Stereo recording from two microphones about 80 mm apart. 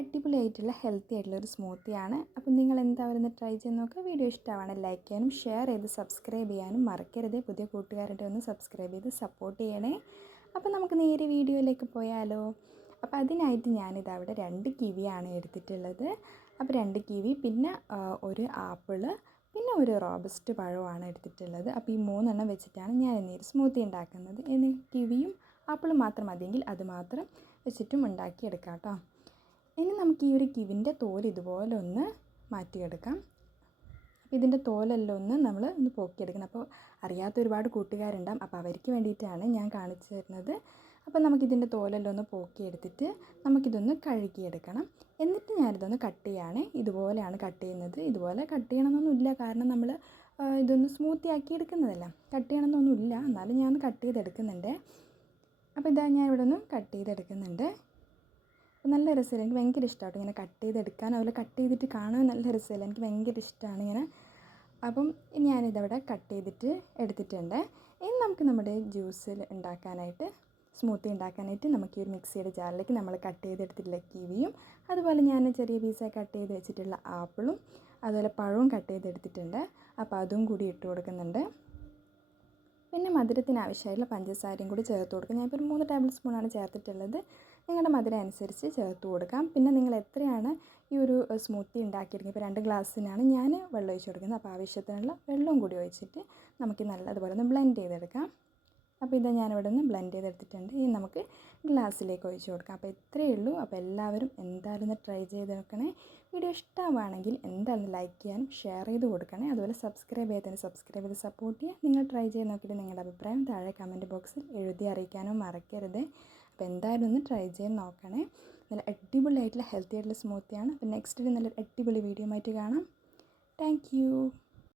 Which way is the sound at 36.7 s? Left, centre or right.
Right.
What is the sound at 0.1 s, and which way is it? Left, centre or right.
A woman's voice, right.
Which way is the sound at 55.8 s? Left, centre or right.
Right.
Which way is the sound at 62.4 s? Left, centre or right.
Right.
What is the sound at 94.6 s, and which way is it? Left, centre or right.
A woman's voice, right.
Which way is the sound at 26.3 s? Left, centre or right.
Right.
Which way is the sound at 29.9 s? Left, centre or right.
Right.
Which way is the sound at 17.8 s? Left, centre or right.
Left.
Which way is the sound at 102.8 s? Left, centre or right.
Right.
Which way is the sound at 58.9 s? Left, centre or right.
Right.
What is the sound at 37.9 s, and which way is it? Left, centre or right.
A woman's voice, right.